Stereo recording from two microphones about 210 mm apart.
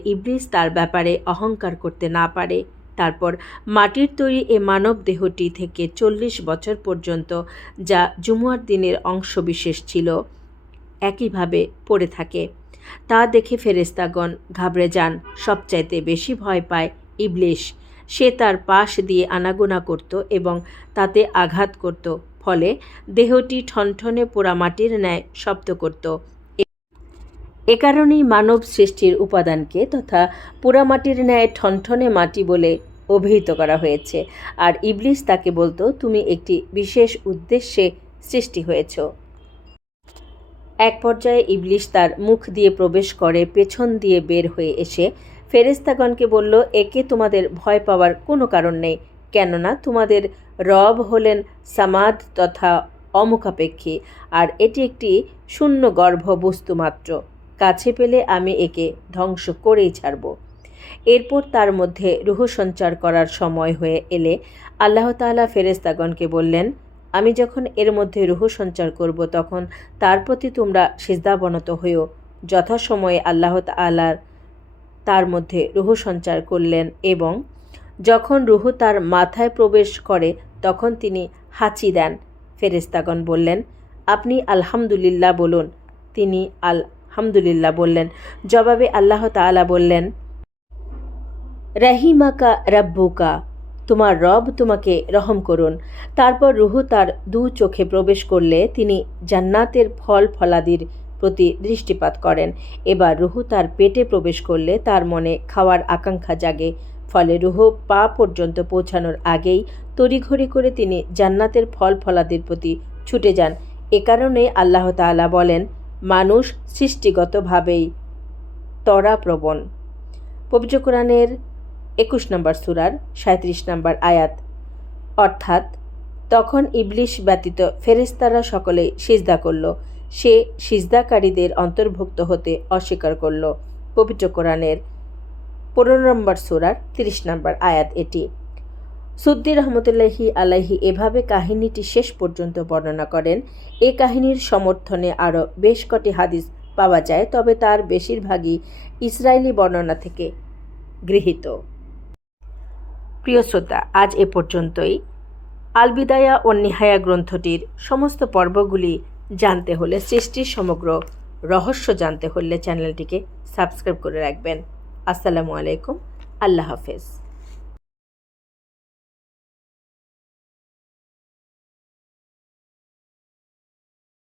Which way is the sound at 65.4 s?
15° right (ahead or behind).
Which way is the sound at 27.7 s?
5° left (ahead or behind).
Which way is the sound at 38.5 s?
10° right (ahead or behind).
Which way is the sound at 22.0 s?
5° left (ahead or behind).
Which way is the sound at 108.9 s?
10° left (ahead or behind).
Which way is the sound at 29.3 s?
15° right (ahead or behind).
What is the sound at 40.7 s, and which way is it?
A woman's voice, 10° right (ahead or behind).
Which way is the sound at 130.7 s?
15° left (ahead or behind).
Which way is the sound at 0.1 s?
5° left (ahead or behind).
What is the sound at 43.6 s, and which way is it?
Speech, 15° right (ahead or behind).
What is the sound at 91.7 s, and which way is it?
A woman's voice, 10° left (ahead or behind).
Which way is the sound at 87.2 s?
10° right (ahead or behind).